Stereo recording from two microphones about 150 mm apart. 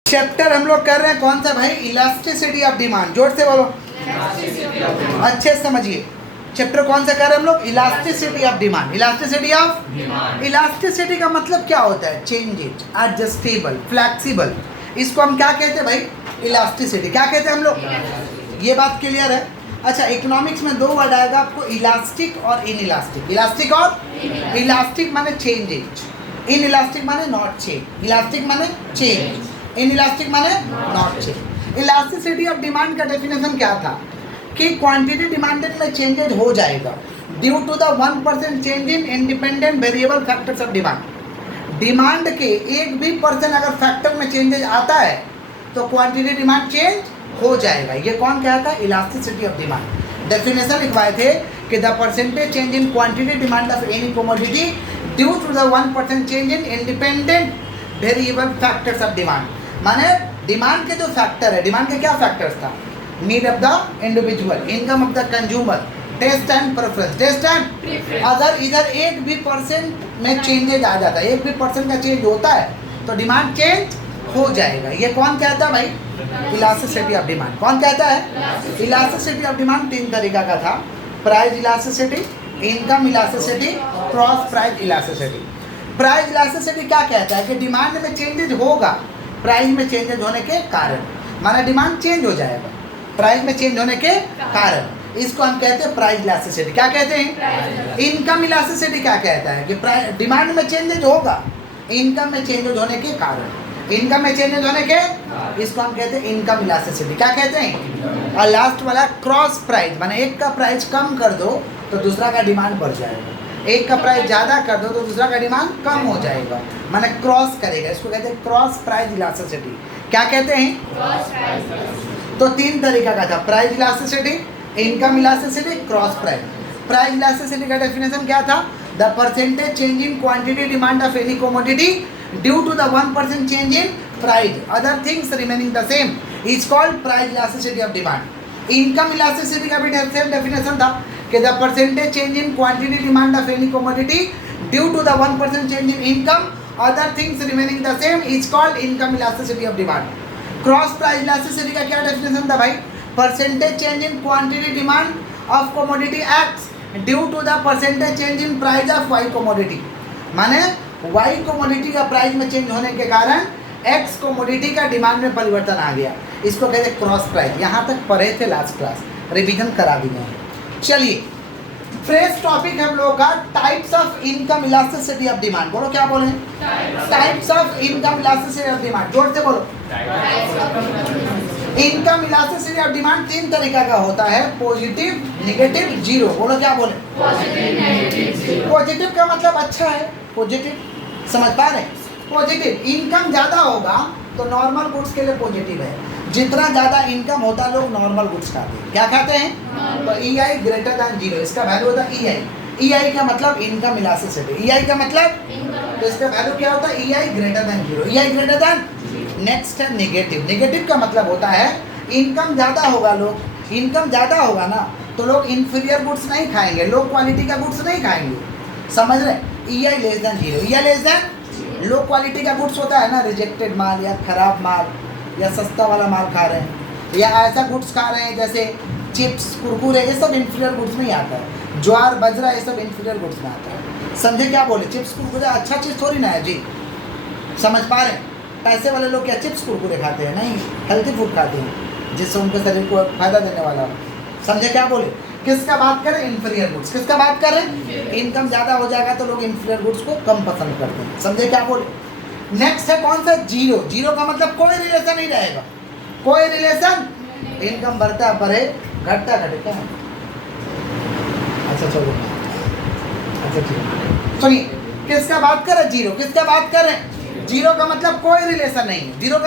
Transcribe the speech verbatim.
Chapter हम लोग कर रहे हैं कौन सा भाई? Elasticity of demand. जोर से बोलो, अच्छे से समझिए। चैप्टर कौन सा कर रहे हैं हम लोग? Elasticity of demand. Elasticity of demand, elasticity का मतलब क्या होता है? चेंजेज, एडजस्टेबल, फ्लेक्सिबल, इसको हम क्या कहते हैं भाई? इलास्टिसिटी। क्या कहते हैं हम लोग? ये बात क्लियर है? अच्छा, इकोनॉमिक्स में दो वर्ड आएगा आपको, इलास्टिक और इन इलास्टिक। इलास्टिक और इलास्टिक माने चेंजेज, इन इलास्टिक माने नॉट चेंज। इलास्टिक माने चेंज, इन इलास्टिक माने not change. Elasticity of demand का डेफिनेशन क्या था? कि क्वांटिटी डिमांडेड में चेंजेज हो जाएगा due to the one percent change in independent variable factors of demand. Demand के एक भी परसेंट अगर फैक्टर में चेंजेज आता है तो क्वांटिटी डिमांड चेंज हो जाएगा। ये कौन कहता है? Elasticity of demand. डेफिनेशन लिखवाए थे कि the percentage change in quantity demand of any commodity due to the one percent change in independent variable factors of demand. माने डिमांड के जो फैक्टर है, डिमांड के क्या फैक्टर्स था? Need of the individual, income of the consumer, test and preference. Test and अगर इधर एक भी परसेंट में चेंजेज आ जाता है, एक भी परसेंट का चेंज होता है तो डिमांड चेंज हो जाएगा। ये कौन कहता है भाई? Elasticity of demand. कौन कहता है? इलास्टिसिटी ऑफ डिमांड तीन तरीका का था, price elasticity, income elasticity, cross price elasticity. Price elasticity क्या कहता है? कि डिमांड में चेंजेज होगा प्राइस में चेंजेज होने के कारण, माना डिमांड चेंज हो जाएगा प्राइस में चेंज होने के कारण। इसको हम कहते हैं प्राइस इलास्टिसिटी। क्या कहते हैं? इनकम इलास्टिसिटी क्या कहता है? कि प्राइस डिमांड में चेंजेज होगा इनकम में चेंजेज होने के कारण, इनकम में चेंजेज होने के, इसको हम कहते हैं इनकम इलास्टिसिटी। क्या कहते हैं? और लास्ट वाला क्रॉस प्राइस, माने एक का प्राइस कम कर दो तो दूसरा का डिमांड बढ़ जाएगा, एक का प्राइस ज़्यादा कर दो तो दूसरा का डिमांड कम हो जाएगा, माने क्रॉस करेगा। इसको कहते हैं क्रॉस प्राइस इलास्टिसिटी। क्या कहते हैं? Cross price. तो तीन तरीका का था, price elasticity, income elasticity, cross price. Price elasticity का डेफिनेशन क्या था? The percentage change in quantity demand of any commodity due to the one percent change in price, other things remaining the same, is called price elasticity of demand. Income elasticity का भी same definition था कि the percentage change in quantity demand of any commodity due to the one percent change in income, other things remaining the same, is called income elasticity of demand. Cross price elasticity का क्या definition था भाई? Percentage change in quantity demand of commodity x due to the percentage change in price of Y commodity. माने Y commodity का price में change होने के कारण एक्स कमोडिटी का डिमांड में परिवर्तन आ गया, इसको कहते हैं क्रॉस प्राइस। यहाँ तक पढ़े थे लास्ट क्लास, रिवीजन करा दिए हैं। चलिए, फ्रेश टॉपिक हम लोगों का types of income elasticity of demand. बोलो, क्या बोले? Types of income elasticity of demand. जोर से बोलो। इनकम इलास्टिसिटी ऑफ डिमांड तीन तरीका का होता है, पॉजिटिव, नेगेटिव, जीरो। बोलो, क्या बोले? पॉजिटिव का मतलब अच्छा है, पॉजिटिव समझ पा रहे? पॉजिटिव, इनकम ज़्यादा होगा तो नॉर्मल गुड्स के लिए पॉजिटिव है। जितना ज़्यादा इनकम होता है लोग नॉर्मल गुड्स खाते हैं। क्या खाते हैं? तो ई आई ग्रेटर दैन जीरो, इसका वैल्यू होता है ई आई। ई आई का मतलब इनकम इलास्टिसिटी। ई आई का मतलब, तो इसका वैल्यू क्या होता है? ई आई ग्रेटर दैन जीरो। ई आई ग्रेटर दैन। नेक्स्ट है नेगेटिव। नेगेटिव का मतलब होता है इनकम ज़्यादा होगा, लोग इनकम ज़्यादा होगा ना तो लोग इन्फीरियर गुड्स नहीं खाएंगे, लो क्वालिटी का गुड्स नहीं खाएंगे। समझ रहे? ई आई लेस दैन जीरो। ई आई लेस दैन, लो क्वालिटी का गुड्स होता है ना, रिजेक्टेड माल या ख़राब माल या सस्ता वाला माल खा रहे हैं या ऐसा गुड्स खा रहे हैं जैसे चिप्स, कुरकुरे, ये सब इन्फीरियर गुड्स में ही आता है। ज्वार, बाजरा, ये सब इन्फीरियर गुड्स में आता है। समझे क्या बोले? चिप्स कुरकुरे अच्छा चीज़ थोड़ी ना है जी, समझ पा रहे हैं? पैसे वाले लोग क्या चिप्स कुरकुरे खाते हैं? नहीं, हेल्थी फूड खाते हैं जिससे उनके शरीर को फायदा देने वाला हो। समझे क्या बोले? किसका बात करें? Inferior goods. किसका बात करें? इनकम ज़्यादा हो जाएगा तो लोग इन्फीरियर गुड्स को कम पसंद करते हैं। समझे क्या बोले? नेक्स्ट है कौन सा? जीरो। जीरो का मतलब कोई रिलेशन नहीं रहेगा, कोई रिलेशन। इनकम बढ़ता बढ़े, घटता घटे। क्या? अच्छा चलो, अच्छा ठीक। सुनिए, किसका बात करें? जीरो। किसका बात करें? जीरो का मतलब कोई रिलेशन नहीं है। जीरो का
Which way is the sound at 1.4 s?
35° left (ahead or behind).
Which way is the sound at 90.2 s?
20° left (ahead or behind).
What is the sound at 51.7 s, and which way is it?
A woman's voice, centre (ahead or behind).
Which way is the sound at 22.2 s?
50° left (ahead or behind).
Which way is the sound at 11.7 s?
25° left (ahead or behind).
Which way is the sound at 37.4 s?
30° left (ahead or behind).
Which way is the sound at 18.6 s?
45° left (ahead or behind).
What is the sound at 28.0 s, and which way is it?
Speech, 40° left (ahead or behind).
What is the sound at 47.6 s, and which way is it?
Speech, 5° left (ahead or behind).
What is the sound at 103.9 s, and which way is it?
Speech, 25° left (ahead or behind).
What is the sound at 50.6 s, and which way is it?
A woman's voice, 20° left (ahead or behind).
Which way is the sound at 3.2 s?
10° left (ahead or behind).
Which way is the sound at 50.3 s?
30° left (ahead or behind).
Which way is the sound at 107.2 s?
30° left (ahead or behind).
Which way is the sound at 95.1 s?
30° left (ahead or behind).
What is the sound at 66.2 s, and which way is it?
A woman's voice, 20° left (ahead or behind).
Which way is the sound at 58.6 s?
10° left (ahead or behind).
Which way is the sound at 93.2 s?
5° left (ahead or behind).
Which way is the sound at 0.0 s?
10° left (ahead or behind).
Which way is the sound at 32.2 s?
10° left (ahead or behind).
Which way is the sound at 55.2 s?
30° left (ahead or behind).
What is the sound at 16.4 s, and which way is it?
A woman's voice, 30° left (ahead or behind).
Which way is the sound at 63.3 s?
5° right (ahead or behind).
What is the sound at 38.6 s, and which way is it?
A woman's voice, 10° left (ahead or behind).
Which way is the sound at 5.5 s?
10° left (ahead or behind).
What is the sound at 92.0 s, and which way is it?
Speech, 20° left (ahead or behind).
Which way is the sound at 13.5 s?
15° left (ahead or behind).